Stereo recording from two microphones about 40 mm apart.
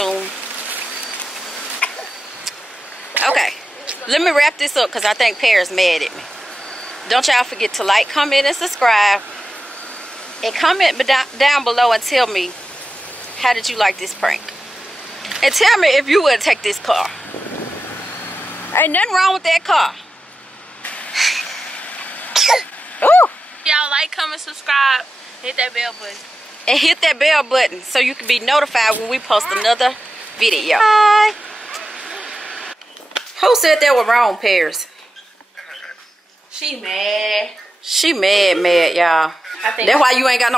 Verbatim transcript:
Okay, let me wrap this up because I think Pear's mad at me. Don't y'all forget to like, comment, and subscribe. And comment down below and tell me, how did you like this prank? And tell me if you would take this car. Ain't nothing wrong with that car. Ooh. Y'all like, comment, subscribe, hit that bell button. And hit that bell button so you can be notified when we post another video. Bye. Who said that was wrong, Paris? She mad. She mad, mad, y'all. That's why you ain't got no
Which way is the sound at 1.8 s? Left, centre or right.
Left.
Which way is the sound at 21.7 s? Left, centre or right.
Left.